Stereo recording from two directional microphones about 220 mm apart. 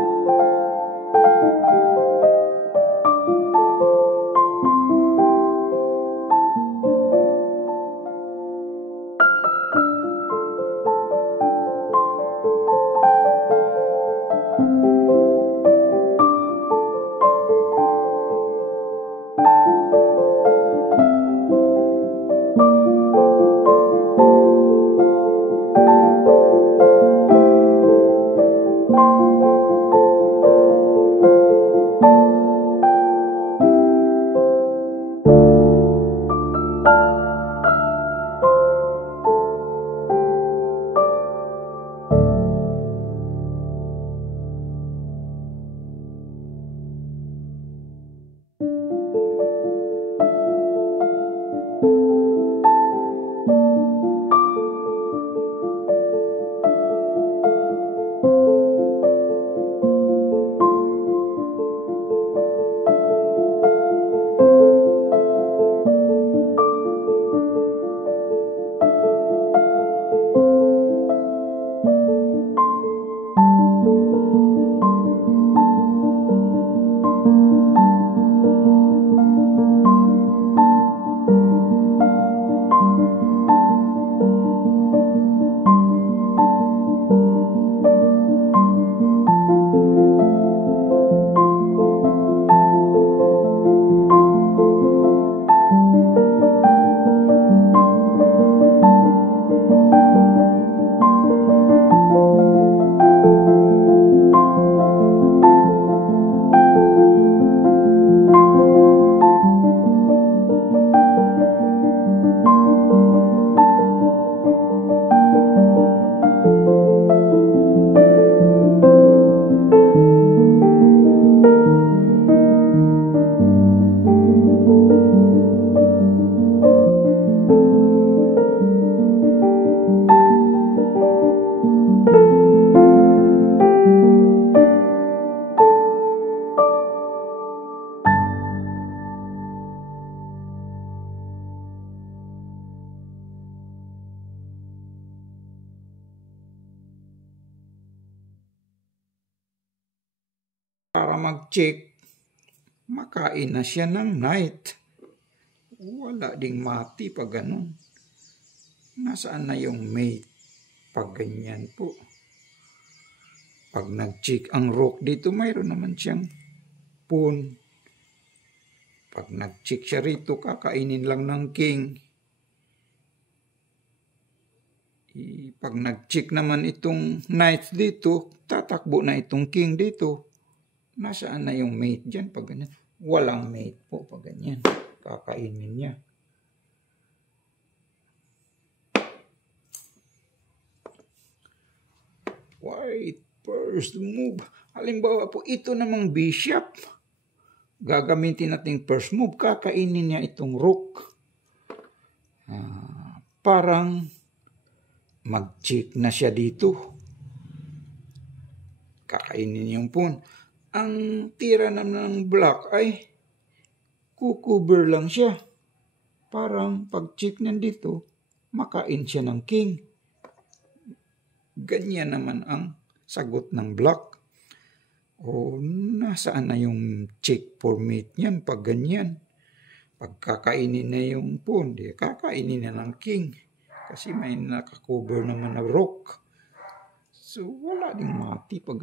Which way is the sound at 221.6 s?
45° right (ahead or behind).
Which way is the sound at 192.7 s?
35° right (ahead or behind).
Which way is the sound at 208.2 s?
40° right (ahead or behind).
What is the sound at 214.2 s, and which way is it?
Speech, 40° right (ahead or behind).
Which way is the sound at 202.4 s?
30° right (ahead or behind).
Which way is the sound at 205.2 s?
35° right (ahead or behind).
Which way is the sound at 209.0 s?
40° right (ahead or behind).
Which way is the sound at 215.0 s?
30° right (ahead or behind).